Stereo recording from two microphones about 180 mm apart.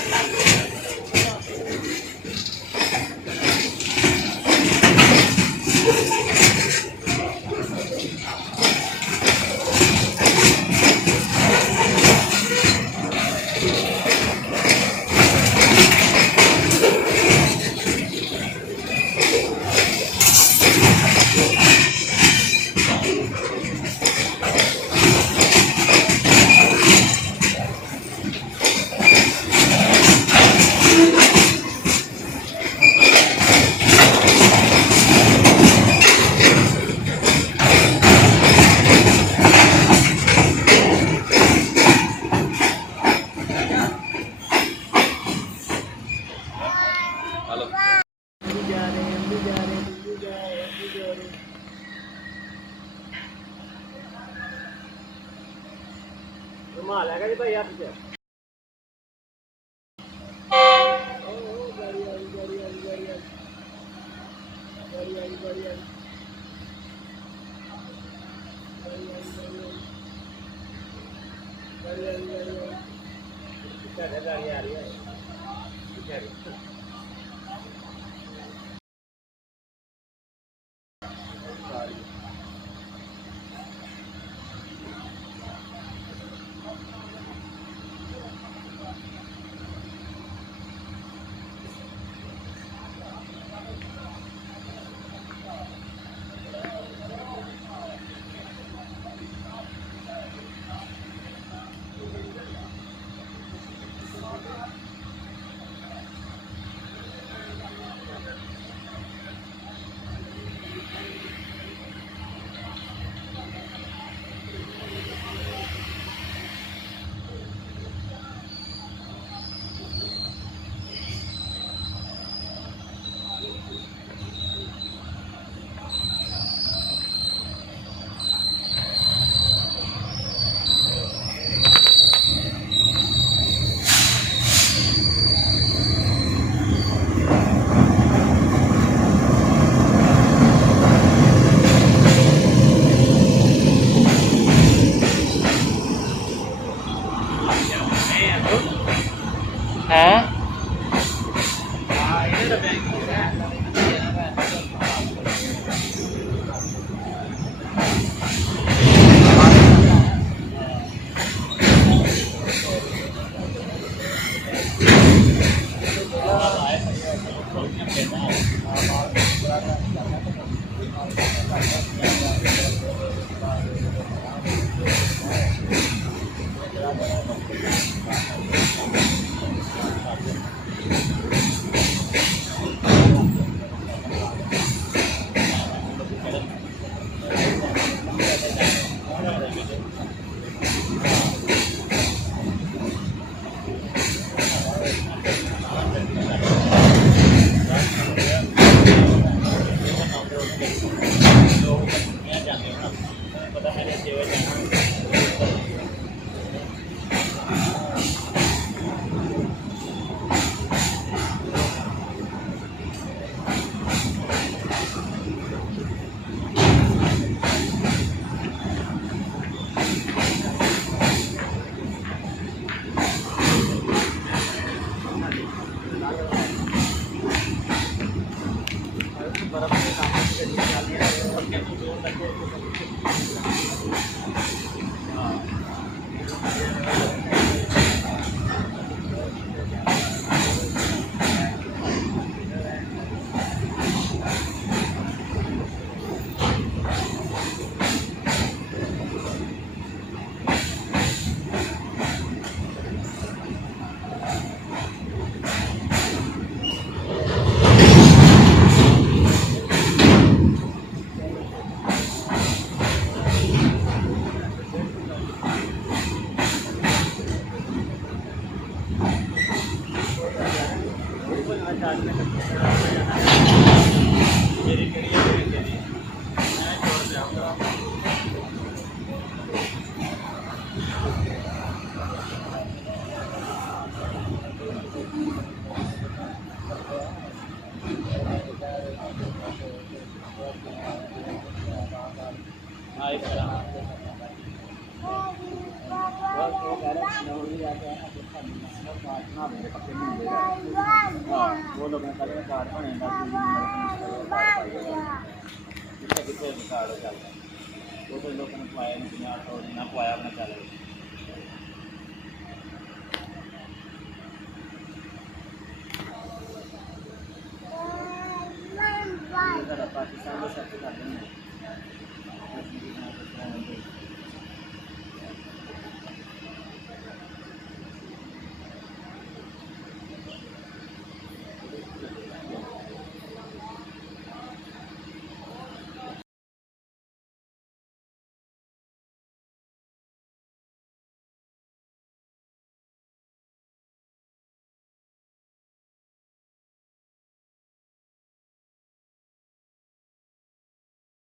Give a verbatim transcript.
रुमाल है जी भाई आप से ओ ओ गाड़ी आई गाड़ी आई गाड़ी आई गाड़ी आई गाड़ी आई गाड़ी आई गाड़ी आई गाड़ी आई क्या गाड़ी आ रही है क्या वो लोग कार्ड कार्ड चल वो कोई लोग पाया ना पाया ना चल पाकिस्तान के साथ कर देंगे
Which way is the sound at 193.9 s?
65° right (ahead or behind).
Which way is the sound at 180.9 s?
70° right (ahead or behind).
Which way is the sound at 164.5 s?
70° right (ahead or behind).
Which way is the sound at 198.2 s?
70° right (ahead or behind).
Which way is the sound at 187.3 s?
65° right (ahead or behind).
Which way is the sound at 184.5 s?
65° right (ahead or behind).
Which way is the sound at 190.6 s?
65° right (ahead or behind).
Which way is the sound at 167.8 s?
70° right (ahead or behind).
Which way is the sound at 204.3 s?
70° right (ahead or behind).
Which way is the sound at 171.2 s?
70° right (ahead or behind).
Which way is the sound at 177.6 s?
70° right (ahead or behind).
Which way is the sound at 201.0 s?
65° right (ahead or behind).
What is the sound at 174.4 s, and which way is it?
Music, 65° right (ahead or behind).